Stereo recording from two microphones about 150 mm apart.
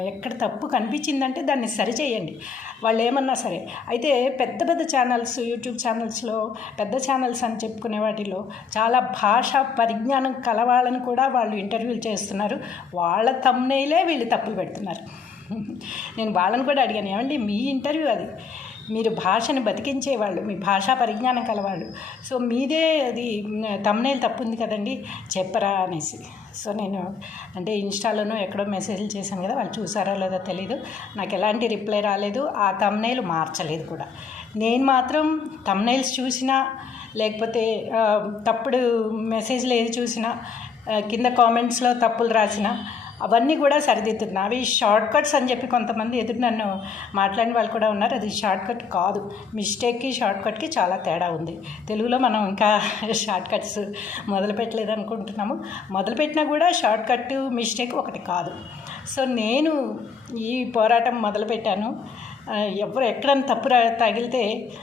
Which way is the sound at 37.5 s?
55° left (ahead or behind).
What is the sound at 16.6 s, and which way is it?
A woman's voice, 60° left (ahead or behind).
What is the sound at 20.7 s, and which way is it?
A woman's voice, 55° left (ahead or behind).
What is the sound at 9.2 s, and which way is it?
A woman's voice, 5° right (ahead or behind).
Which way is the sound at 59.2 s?
55° left (ahead or behind).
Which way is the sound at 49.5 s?
55° left (ahead or behind).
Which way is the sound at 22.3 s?
60° left (ahead or behind).